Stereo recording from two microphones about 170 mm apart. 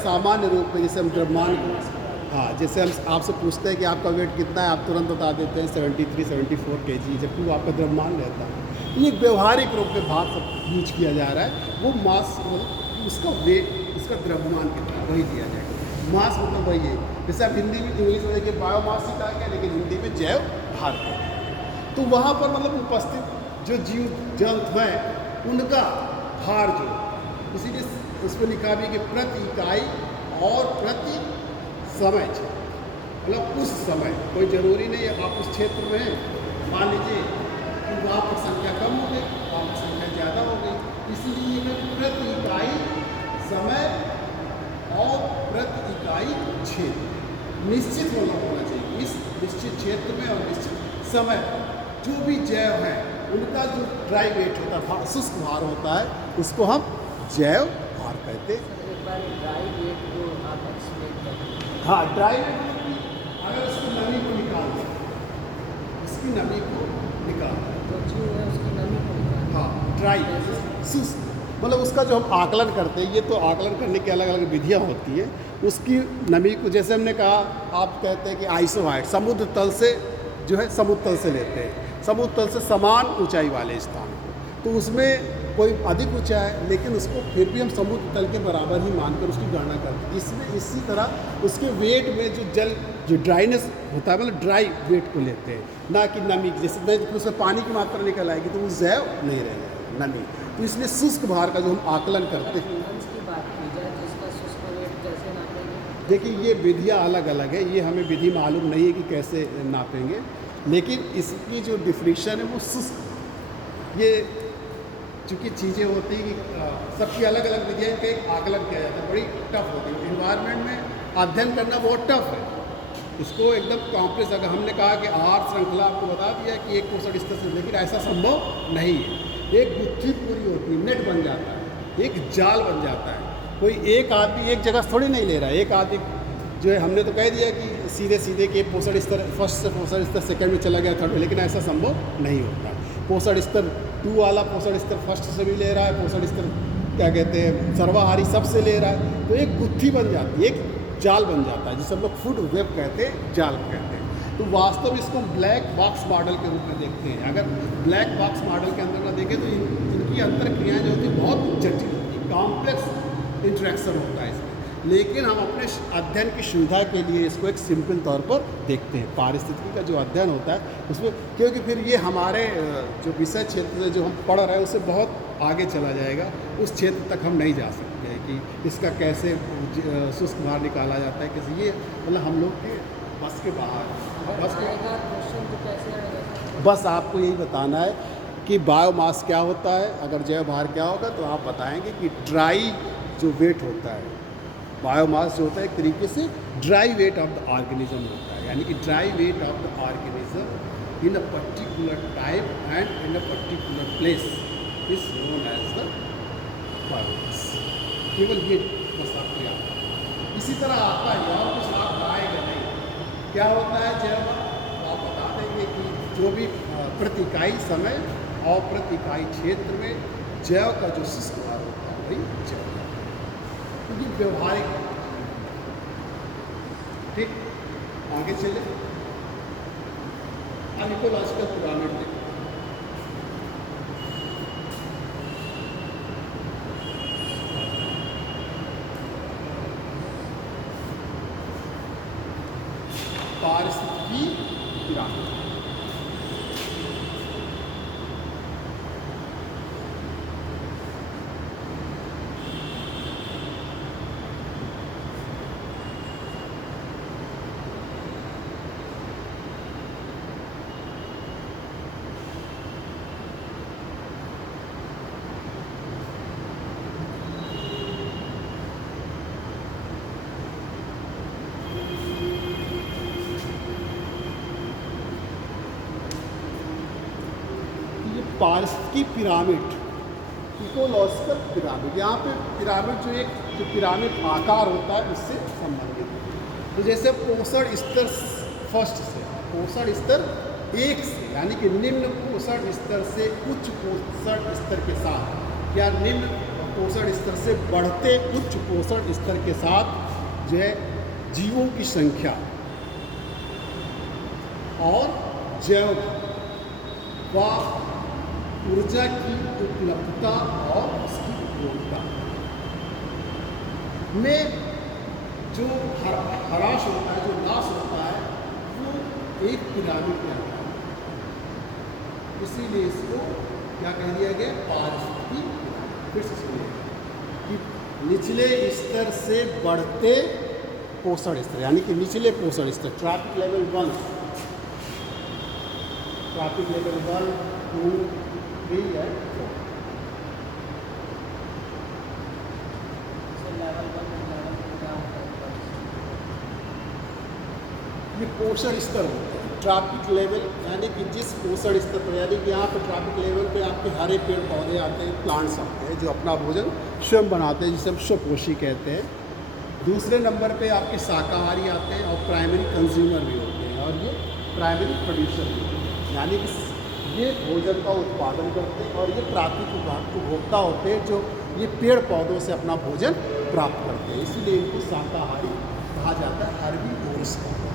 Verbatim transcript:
सामान्य रूप में जैसे हम द्रव्यमान, हाँ, जैसे हम आपसे पूछते हैं कि आपका वेट कितना है, आप तुरंत बता देते हैं सेवेंटी थ्री सेवेंटी फोर के जी, जबकि वो आपका द्रव्यमान रहता है। तो ये व्यवहारिक रूप में भात सब यूज किया जा रहा है। वो मास, उसका वेट, उसका द्रव्यमान कितना, वही दिया जाएगा। मास मतलब वही है, जैसे आप हिंदी में, इंग्लिश में देखिए बायोमास ही कहा गया, लेकिन हिंदी में जैव भार। तो वहाँ पर मतलब उपस्थित जो जीव जंतु हैं उनका भार जो, इसीलिए उस पर लिखा भी कि प्रति इकाई और प्रति समय, मतलब उस समय, कोई ज़रूरी नहीं है आप उस क्षेत्र में हैं, मान लीजिए कि वहाँ पर संख्या कम हो गई, वहाँ पर संख्या ज़्यादा हो गई, इसीलिए मैं प्रति इकाई समय और प्रति इकाई क्षेत्र निश्चित होना होना चाहिए। इस निश्चित क्षेत्र में और निश्चित समय जो भी जैव है उनका जो ड्राई वेट होता है, शुष्क भार होता है, उसको हम जैव भार कहते हैं। ड्राई वेट को आप एक्सप्लेन करें। हाँ, ड्राई वेट अगर उसकी नमी को निकाल दें, इसकी नमी को निकाल दें तो जो है उसकी नमी को निकाल, हाँ, ड्राई शुष्क, मतलब उसका जो हम आकलन करते हैं, ये तो आकलन करने की अलग अलग विधियाँ होती है। उसकी नमी को, जैसे हमने कहा, आप कहते हैं कि आइसो हाइट, समुद्र तल से जो है समुद्र तल से लेते हैं, समुद्र तल से समान ऊंचाई वाले स्थान को, तो उसमें कोई अधिक ऊंचा है लेकिन उसको फिर भी हम समुद्र तल के बराबर ही मानकर उसकी गणना करते हैं। इसमें इसी तरह उसके वेट में जो जल, जो ड्राइनेस होता है, मतलब ड्राई वेट को लेते हैं, ना कि नमी। जैसे उसमें पानी की मात्रा निकल आएगी तो वो जैव नहीं रहेगा, नमी। तो इसलिए शुष्क भार का जो हम आकलन करते हैं, देखिए ये विधियाँ अलग अलग है, ये हमें विधि मालूम नहीं है कि कैसे नापेंगे, लेकिन इसकी जो डिफिनीशन है वो शुष्क, ये चूँकि चीज़ें होती हैं कि सबकी अलग अलग विधियाँ का एक आकलन किया जाता है, बड़ी टफ होती है। इन्वायरमेंट में अध्ययन करना बहुत टफ है, इसको एकदम कॉम्प्लेक्स। अगर हमने कहा कि आहार श्रृंखला आपको बता दिया कि एक कोषण स्तर से, लेकिन ऐसा संभव नहीं है। एक गुत्थी पूरी होती है, नेट बन जाता है, एक जाल बन जाता है। कोई एक आदमी एक जगह थोड़ी नहीं ले रहा है, एक आदमी जो है, हमने तो कह दिया कि सीधे सीधे के पोषण स्तर फर्स्ट से पोषण स्तर सेकंड में चला गया थर्ड में, लेकिन ऐसा संभव नहीं होता। पोषण स्तर टू वाला पोषण स्तर फर्स्ट से भी ले रहा है, पोषण स्तर क्या कहते हैं सर्वाहारी सबसे ले रहा है, तो एक गुत्थी बन जाती है, एक जाल बन जाता है, जिसे हम लोग फूड वेब कहते हैं, जाल कहते हैं। तो वास्तव में इसको ब्लैक बॉक्स मॉडल के रूप में देखते हैं। अगर ब्लैक बॉक्स मॉडल के अंदर ना देखें तो इन, इनकी अंतर क्रियाएँ जो होती हैं बहुत जटिल होती है, कॉम्प्लेक्स इंटरेक्शन होता है इसमें, लेकिन हम अपने अध्ययन की सुविधा के लिए इसको एक सिंपल तौर पर देखते हैं। पारिस्थितिकी का जो अध्ययन होता है उसमें, क्योंकि फिर ये हमारे जो विषय क्षेत्र से जो हम पढ़ रहे हैं उससे बहुत आगे चला जाएगा, उस क्षेत्र तक हम नहीं जा सकते हैं कि इसका कैसे शुष्क भार निकाला जाता है, कैसे, ये मतलब हम लोग के बस के बाहर। बस के बस आपको यही बताना है कि बायोमास क्या होता है, अगर जैव भार क्या होगा तो आप बताएँगे कि ड्राई जो वेट होता है बायोमास जो होता है एक तरीके से dry weight of the organism होता है, यानी कि dry weight of the organism in a particular type and in a particular place is known as the biomass. केवल ये बस आपको याद है। इसी तरह आता है और कुछ आपका आएगा नहीं। क्या होता है चेयरमैन, तो आप बता देंगे कि जो भी प्रति इकाई समय और प्रति इकाई क्षेत्र में जैव का जो शिष्टभार होता है वही जैव, क्योंकि व्यवहारिक। ठीक, आगे चले। अब इकोलॉजिकल पिरामिड देखो। पारिस्थितिकी पिरामिड, पारिस्थितिकी पिरामिड, इकोलॉजिकल पिरामिड। यहाँ पे पिरामिड जो एक जो पिरामिड आकार होता है उससे संबंधित है। तो जैसे पोषण स्तर फर्स्ट से, पोषण स्तर एक से, यानी कि निम्न पोषण स्तर से उच्च पोषण स्तर के साथ, या निम्न पोषण स्तर से बढ़ते उच्च पोषण स्तर के साथ जो है जीवों की संख्या और जैव व ऊर्जा की उपलब्धता और उसकी उपयोगिता में जो ह्रास होता है, जो नाश होता है, वो एक पिरामिड में आता है। इसीलिए इसको क्या कह दिया गया, पारिस्थितिकी पिरामिड। फिर से सुनिए कि निचले स्तर से बढ़ते पोषण स्तर, यानी कि निचले पोषण स्तर, traffic level one, traffic level one two three and four, ये पोषण स्तर होते हैं। ट्रैफिक लेवल यानी कि जिस पोषण स्तर पर, यानी कि यहाँ पर ट्रैफिक लेवल पे आपके हरे पेड़ पौधे आते हैं, प्लांट्स आते हैं जो अपना भोजन स्वयं बनाते हैं, जिसे हम स्वपोषी कहते हैं। दूसरे नंबर पे आपके शाकाहारी आते हैं और प्राइमरी कंज्यूमर भी होते हैं, और ये प्राइमरी प्रोड्यूसर भी होते हैं, यानी कि ये भोजन का उत्पादन करते हैं, और ये प्राकृतिक उपभोक्ता होते हैं जो ये पेड़ पौधों से अपना भोजन प्राप्त करते हैं। इसीलिए इनको शाकाहारी कहा जाता है, हर्बीवोरस।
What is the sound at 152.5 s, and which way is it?
Speech, 20° right (ahead or behind).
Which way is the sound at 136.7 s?
45° right (ahead or behind).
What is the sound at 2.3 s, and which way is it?
Speech, 50° right (ahead or behind).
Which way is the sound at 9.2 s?
15° right (ahead or behind).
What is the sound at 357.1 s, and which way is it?
Speech, 15° left (ahead or behind).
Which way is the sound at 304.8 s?
65° left (ahead or behind).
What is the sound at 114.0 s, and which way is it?
A man's voice, 55° left (ahead or behind).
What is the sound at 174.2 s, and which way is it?
A man's voice, 40° left (ahead or behind).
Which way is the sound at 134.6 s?
5° right (ahead or behind).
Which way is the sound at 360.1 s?
55° left (ahead or behind).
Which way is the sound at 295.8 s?
65° left (ahead or behind).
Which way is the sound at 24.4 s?
50° left (ahead or behind).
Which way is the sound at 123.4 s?
75° left (ahead or behind).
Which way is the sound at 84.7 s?
15° right (ahead or behind).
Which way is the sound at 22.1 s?
30° left (ahead or behind).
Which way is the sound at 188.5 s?
35° right (ahead or behind).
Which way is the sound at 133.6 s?
45° left (ahead or behind).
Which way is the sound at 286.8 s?
65° left (ahead or behind).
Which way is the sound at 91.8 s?
40° right (ahead or behind).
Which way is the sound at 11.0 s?
55° left (ahead or behind).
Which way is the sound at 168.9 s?
55° right (ahead or behind).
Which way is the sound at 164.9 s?
80° left.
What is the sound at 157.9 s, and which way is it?
Speech, 75° left (ahead or behind).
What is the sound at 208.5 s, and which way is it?
A man's voice, 70° left (ahead or behind).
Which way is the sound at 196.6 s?
55° left (ahead or behind).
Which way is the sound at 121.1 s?
65° left (ahead or behind).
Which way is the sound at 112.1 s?
Centre (ahead or behind).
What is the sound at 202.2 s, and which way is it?
A man's voice, 70° left (ahead or behind).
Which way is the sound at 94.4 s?
65° right (ahead or behind).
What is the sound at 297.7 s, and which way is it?
A woman's voice, 50° left (ahead or behind).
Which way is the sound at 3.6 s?
20° right (ahead or behind).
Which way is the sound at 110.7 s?
45° right (ahead or behind).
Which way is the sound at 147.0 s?
45° right (ahead or behind).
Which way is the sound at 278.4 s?
45° right (ahead or behind).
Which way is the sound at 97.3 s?
20° right (ahead or behind).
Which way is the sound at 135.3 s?
35° right (ahead or behind).